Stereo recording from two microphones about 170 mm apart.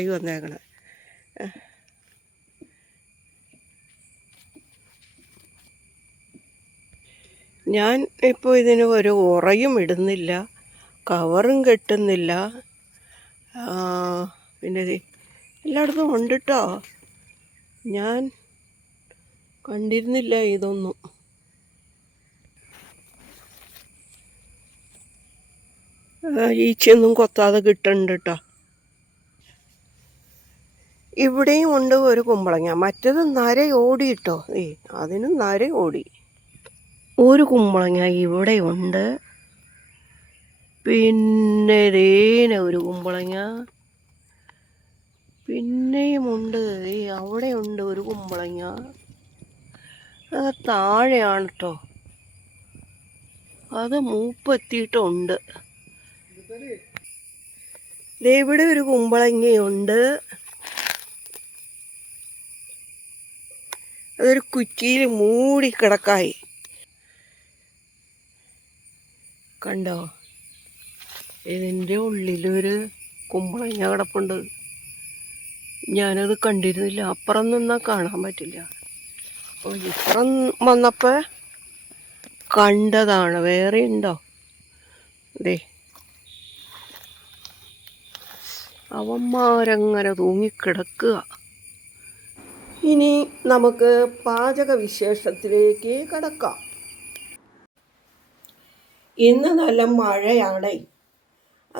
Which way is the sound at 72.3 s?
20° right (ahead or behind).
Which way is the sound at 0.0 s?
5° right (ahead or behind).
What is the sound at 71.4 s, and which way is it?
Speech, 45° right (ahead or behind).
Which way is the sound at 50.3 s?
15° right (ahead or behind).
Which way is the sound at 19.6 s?
25° right (ahead or behind).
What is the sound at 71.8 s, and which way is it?
Speech, 30° right (ahead or behind).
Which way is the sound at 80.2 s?
20° right (ahead or behind).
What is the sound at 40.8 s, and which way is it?
Speech, 10° right (ahead or behind).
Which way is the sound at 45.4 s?
10° right (ahead or behind).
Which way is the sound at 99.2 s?
30° right (ahead or behind).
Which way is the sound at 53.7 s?
5° right (ahead or behind).